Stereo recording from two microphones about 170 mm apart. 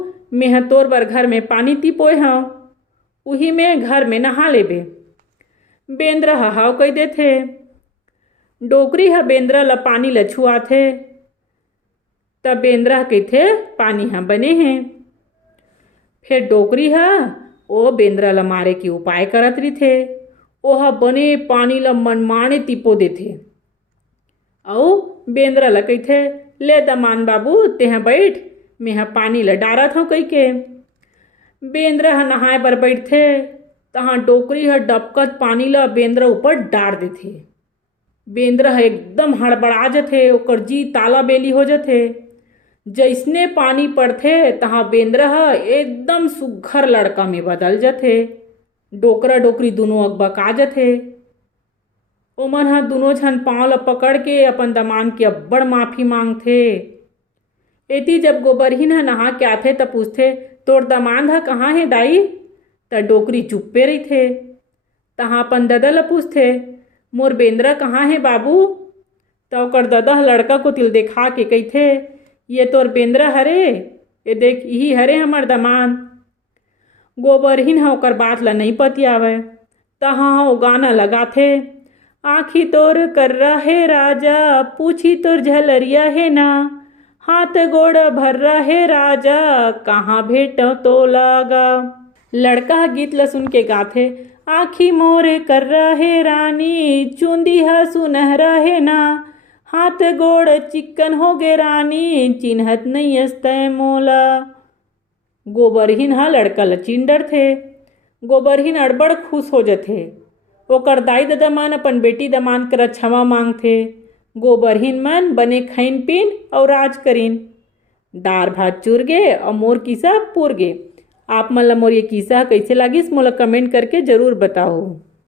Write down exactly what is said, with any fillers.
मेहा तोर बर घर में पानी तिपोए हव, उही में घर में नहा लेबे। बेंद्रा ह हाव कही देथे। डोकरी ह बेंद्रा ल पानी ल छुआथे, तब बेंद्रा कहिथे पानी ह बने हे। फिर डोकरी ह ओ बेंद्रा ल मारे के उपाय करत रहिथे। ओहा बने पानी ल मनमाने तिपो देथे अउ बेंद्रा ल कहिथे, ले दमान बाबू तेहा बैठ, मेहा पानी ल डारत हूँ कहिके। बेंद्रा ह नहाए बर बैठथे, तहाँ डोकरी ह डबकत पानी ल बेंद्रा ऊपर डार देथे। बेंद्रा ह एकदम हड़बड़ा जथे, ओकर जी ताला बेली हो जथे। जैसने पानी पड़थे तहाँ बेंद्रा ह एकदम सुग्घर लड़का में बदल जथे। डोकरा डोकरी दोनों अकबका जथे। ओमन ह दोनों झन पाँव ल पकड़ के अपन दमान के अब्बड़ माफी मांगथे। एती जब गोबरहीन ह नहा के आथे त पूछथे, तोर दमाद ह कहाँ हे दाई? त डोकरी चुप्पे रहिथे। तहाँ अपन ददा ल पूछथे, मोर बेंद्रा कहाँ हे बाबू? त ओकर ददा ह लड़का को तिल देखा के कहिथे, ये तोर बेंद्रा हरे, ये देख यही हरे हमर दमाद। गोबरहीन ह ओकर बात ल नहीं पतियावय। तहाँ ओ गाना लगाथे, आँखी तोर कर्रा हे राजा, पूछी तोर झलरिया हे ना, हाथ गोड़ भर्रा हे राजा, कहाँ भेटो तो लागा। लड़का ह गीत ल सुन के गाथे, आँखी मोर कर्रा हे रानी, चूंदी ह सुनहरा हे ना, हाथ गोड़ चिक्कन हो गे रानी, चिन्हत नहीं अस्तय मोला। गोबरहीन ह लड़का ल चिन डरथे। गोबरहीन अड़बड़ खुश हो जथे। ओकर दाई ददा मन अपन बेटी दमान करा क्षमा मांगथे। गोबरहीन मन बने खैन पीन और राज करीन। दार भात चुर गे और मोर किस्सा पूर गे। आप मन ला मोर ये किस्सा कैसे लागिस मोला कमेंट करके जरूर बताओ।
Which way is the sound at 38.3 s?
50° left (ahead or behind).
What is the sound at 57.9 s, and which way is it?
A woman's voice, 50° left (ahead or behind).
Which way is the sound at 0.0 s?
40° left (ahead or behind).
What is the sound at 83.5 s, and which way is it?
A woman's voice, 40° left (ahead or behind).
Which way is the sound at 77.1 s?
45° left (ahead or behind).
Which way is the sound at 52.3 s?
50° left (ahead or behind).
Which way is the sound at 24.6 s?
45° left (ahead or behind).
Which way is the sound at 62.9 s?
50° left (ahead or behind).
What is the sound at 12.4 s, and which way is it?
A woman's voice, 50° left (ahead or behind).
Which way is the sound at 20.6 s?
50° left (ahead or behind).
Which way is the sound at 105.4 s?
45° left (ahead or behind).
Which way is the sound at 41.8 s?
50° left (ahead or behind).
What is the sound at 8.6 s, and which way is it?
A woman's voice, 45° left (ahead or behind).